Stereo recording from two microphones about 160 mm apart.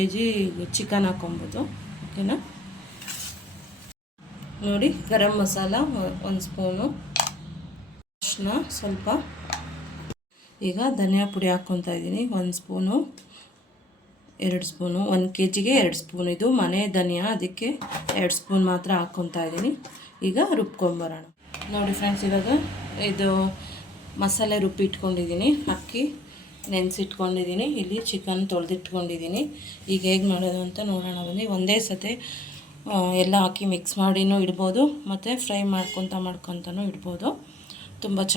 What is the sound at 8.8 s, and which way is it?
Speech, 70° left (ahead or behind).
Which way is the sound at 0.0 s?
45° left (ahead or behind).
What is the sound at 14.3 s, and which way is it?
Speech, 55° left (ahead or behind).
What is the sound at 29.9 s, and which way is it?
A woman's voice, 65° left (ahead or behind).